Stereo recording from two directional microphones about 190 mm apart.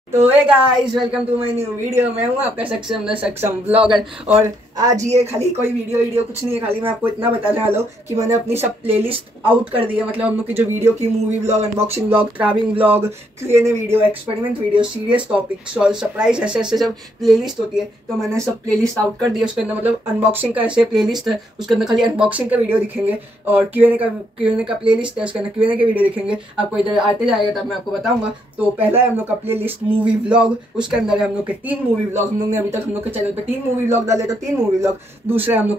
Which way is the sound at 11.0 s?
35° right (ahead or behind).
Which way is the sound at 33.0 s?
10° right (ahead or behind).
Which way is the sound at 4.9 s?
35° right (ahead or behind).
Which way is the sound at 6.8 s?
10° right (ahead or behind).